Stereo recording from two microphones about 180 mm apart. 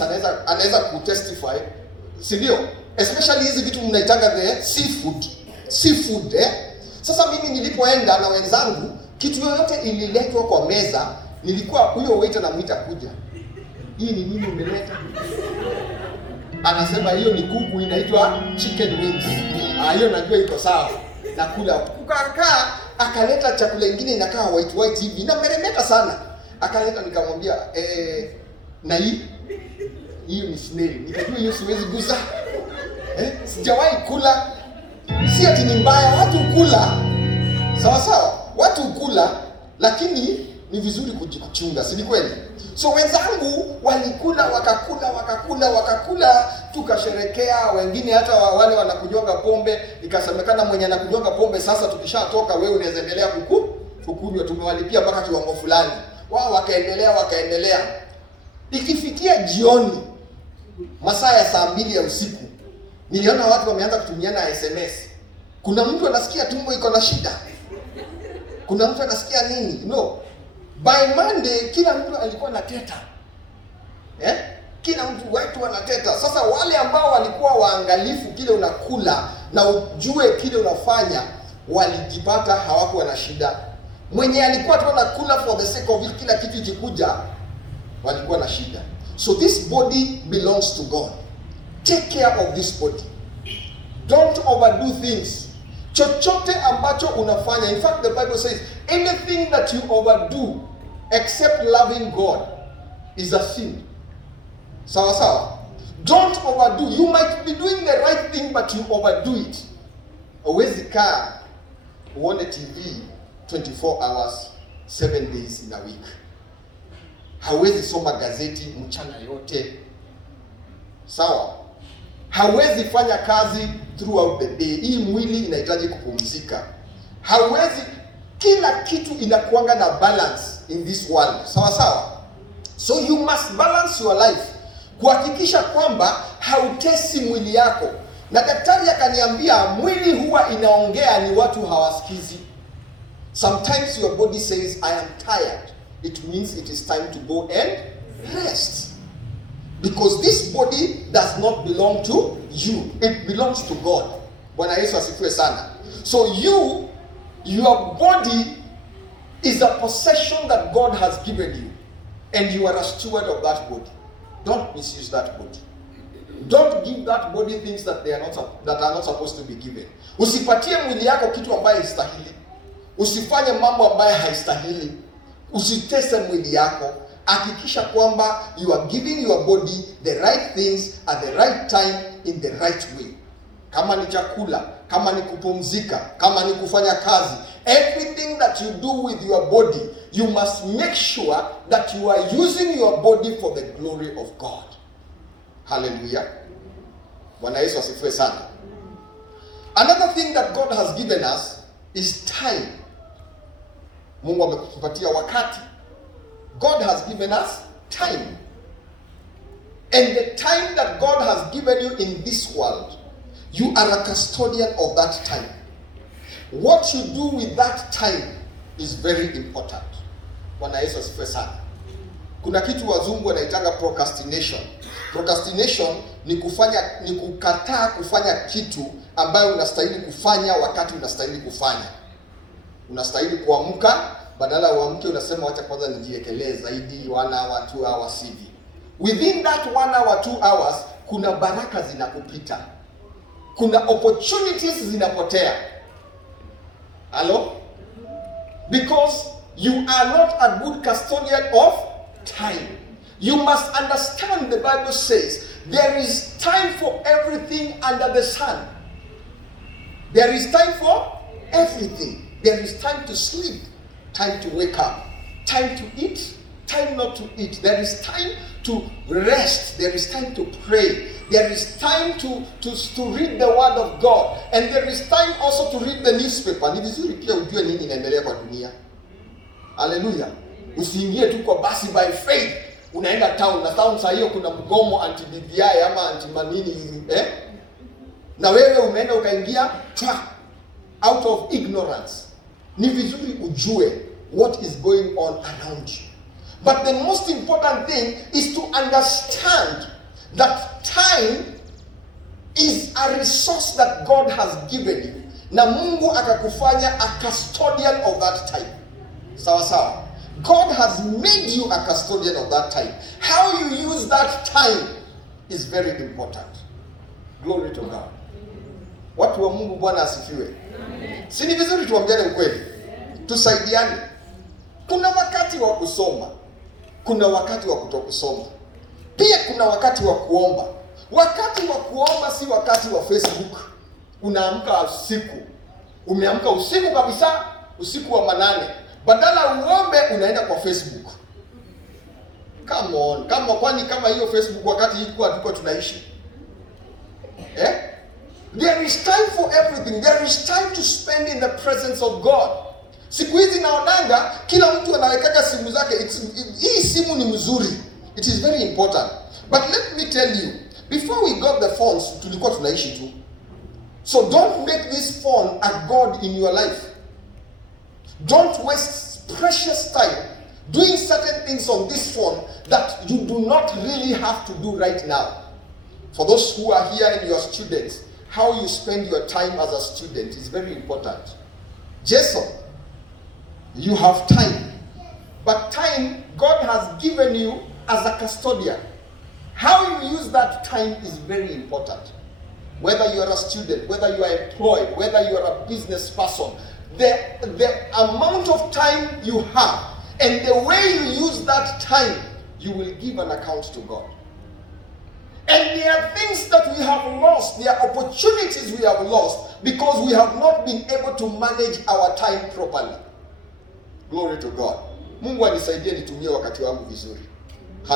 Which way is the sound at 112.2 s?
25° left (ahead or behind).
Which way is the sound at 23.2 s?
25° left (ahead or behind).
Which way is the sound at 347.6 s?
25° left (ahead or behind).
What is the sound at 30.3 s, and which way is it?
A woman's voice, 25° left (ahead or behind).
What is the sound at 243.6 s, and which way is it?
A man's voice, 25° left (ahead or behind).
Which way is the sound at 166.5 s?
25° left (ahead or behind).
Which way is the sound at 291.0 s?
25° left (ahead or behind).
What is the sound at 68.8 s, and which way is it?
Speech, 25° left (ahead or behind).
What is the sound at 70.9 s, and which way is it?
Speech, 25° left (ahead or behind).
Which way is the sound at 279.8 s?
25° left (ahead or behind).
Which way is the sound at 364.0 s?
25° left (ahead or behind).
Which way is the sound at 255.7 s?
25° left (ahead or behind).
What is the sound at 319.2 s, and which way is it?
Speech, 25° left (ahead or behind).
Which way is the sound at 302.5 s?
25° left (ahead or behind).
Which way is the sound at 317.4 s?
25° left (ahead or behind).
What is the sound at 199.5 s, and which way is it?
A man's voice, 25° left (ahead or behind).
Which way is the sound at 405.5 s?
25° left (ahead or behind).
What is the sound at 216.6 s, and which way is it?
A woman's voice, 25° left (ahead or behind).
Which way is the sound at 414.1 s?
25° left (ahead or behind).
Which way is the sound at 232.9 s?
25° left (ahead or behind).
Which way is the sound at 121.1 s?
25° left (ahead or behind).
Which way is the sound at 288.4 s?
25° left (ahead or behind).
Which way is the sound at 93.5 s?
10° left (ahead or behind).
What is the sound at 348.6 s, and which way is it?
Speech, 25° left (ahead or behind).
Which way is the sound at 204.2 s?
25° left (ahead or behind).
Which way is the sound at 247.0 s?
25° left (ahead or behind).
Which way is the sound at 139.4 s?
25° left (ahead or behind).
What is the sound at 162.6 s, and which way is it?
Speech, 25° left (ahead or behind).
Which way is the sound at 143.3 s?
25° left (ahead or behind).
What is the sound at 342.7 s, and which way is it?
Speech, 25° left (ahead or behind).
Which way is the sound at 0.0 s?
25° left (ahead or behind).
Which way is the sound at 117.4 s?
25° left (ahead or behind).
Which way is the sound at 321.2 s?
25° left (ahead or behind).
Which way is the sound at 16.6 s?
25° left (ahead or behind).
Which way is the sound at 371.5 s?
25° left (ahead or behind).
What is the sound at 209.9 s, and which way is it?
A woman's voice, 25° left (ahead or behind).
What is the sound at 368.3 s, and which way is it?
Speech, 25° left (ahead or behind).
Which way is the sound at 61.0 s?
25° left (ahead or behind).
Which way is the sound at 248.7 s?
25° left (ahead or behind).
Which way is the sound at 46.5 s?
25° left (ahead or behind).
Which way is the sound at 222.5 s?
25° left (ahead or behind).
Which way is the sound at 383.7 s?
25° left (ahead or behind).